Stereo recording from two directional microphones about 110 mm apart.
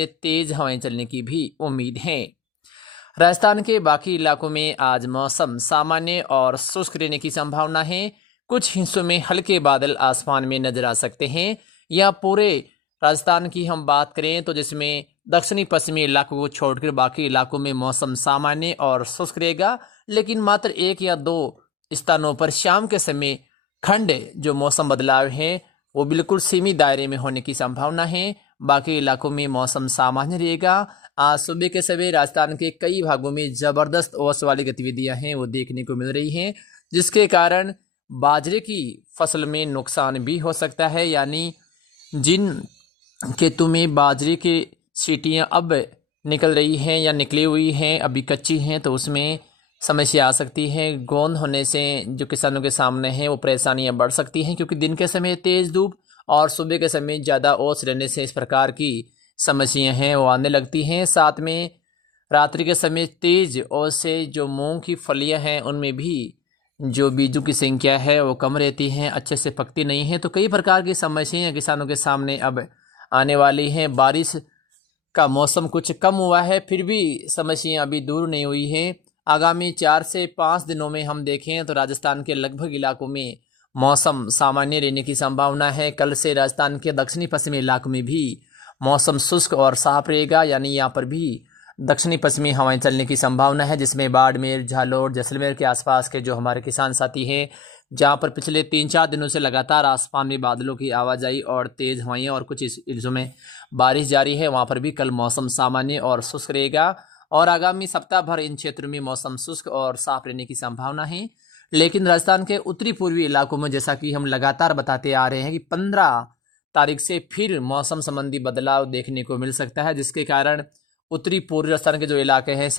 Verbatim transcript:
तेज हवाएं चलने की भी उम्मीद है। राजस्थान के बाकी इलाकों में आज मौसम सामान्य और शुष्क रहने की संभावना है। कुछ हिस्सों में हल्के बादल आसमान में नजर आ सकते हैं। या पूरे राजस्थान की हम बात करें तो जिसमें दक्षिणी पश्चिमी इलाकों को छोड़कर बाकी इलाकों में मौसम सामान्य और शुष्क रहेगा, लेकिन मात्र एक या दो स्थानों पर शाम के समय खंड जो मौसम बदलाव है वो बिल्कुल सीमित दायरे में होने की संभावना है। बाकी इलाकों में मौसम सामान्य रहेगा। आज सुबह के समय राजस्थान के कई भागों में जबरदस्त ओस वाली गतिविधियां हैं वो देखने को मिल रही हैं, जिसके कारण बाजरे की फसल में नुकसान भी हो सकता है। यानी जिन खेतों में बाजरे के सीटियां अब निकल रही हैं या निकली हुई हैं, अभी कच्ची हैं, तो उसमें समस्या आ सकती है। गोंद होने से जो किसानों के सामने है वो परेशानियां बढ़ सकती हैं, क्योंकि दिन के समय तेज़ धूप और सुबह के समय ज़्यादा ओस रहने से इस प्रकार की समस्याएं हैं वो आने लगती हैं। साथ में रात्रि के समय तेज़ ओस से जो मूंग की फलियां हैं उनमें भी जो बीजों की संख्या है वो कम रहती हैं, अच्छे से पकती नहीं है। तो कई प्रकार की समस्याएं किसानों के सामने अब आने वाली हैं। बारिश का मौसम कुछ कम हुआ है, फिर भी समस्याएं अभी दूर नहीं हुई हैं। आगामी चार से पाँच दिनों में हम देखें तो राजस्थान के लगभग इलाकों में मौसम सामान्य रहने की संभावना है। कल से राजस्थान के दक्षिणी पश्चिमी इलाकों में भी मौसम शुष्क और साफ रहेगा, यानी यहाँ पर भी दक्षिणी पश्चिमी हवाएं चलने की संभावना है, जिसमें बाड़मेर, झालोर, जैसलमेर के आसपास के जो हमारे किसान साथी हैं, जहाँ पर पिछले तीन चार दिनों से लगातार आसमान में बादलों की आवाजाही और तेज़ हवाएं और कुछ हिस्सों में बारिश जारी है, वहाँ पर भी कल मौसम सामान्य और शुष्क रहेगा। और आगामी सप्ताह भर इन क्षेत्रों में मौसम शुष्क और साफ रहने की संभावना है। लेकिन राजस्थान के उत्तरी पूर्वी इलाकों में जैसा कि हम लगातार बताते आ रहे हैं कि पंद्रह तारीख से फिर मौसम संबंधी बदलाव देखने को मिल सकता है, जिसके कारण उत्तरी पूर्वी राजस्थान के जो इलाके हैं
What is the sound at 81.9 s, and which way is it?
Speech, 45° left (ahead or behind).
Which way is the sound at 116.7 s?
50° left (ahead or behind).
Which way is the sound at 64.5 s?
25° left (ahead or behind).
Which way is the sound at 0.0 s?
45° left (ahead or behind).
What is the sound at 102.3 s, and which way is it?
Speech, 40° left (ahead or behind).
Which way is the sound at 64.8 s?
45° left (ahead or behind).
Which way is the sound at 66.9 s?
35° left (ahead or behind).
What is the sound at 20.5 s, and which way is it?
Speech, 45° left (ahead or behind).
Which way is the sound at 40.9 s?
35° left (ahead or behind).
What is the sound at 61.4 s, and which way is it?
Speech, 40° left (ahead or behind).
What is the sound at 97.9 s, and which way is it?
Speech, 40° left (ahead or behind).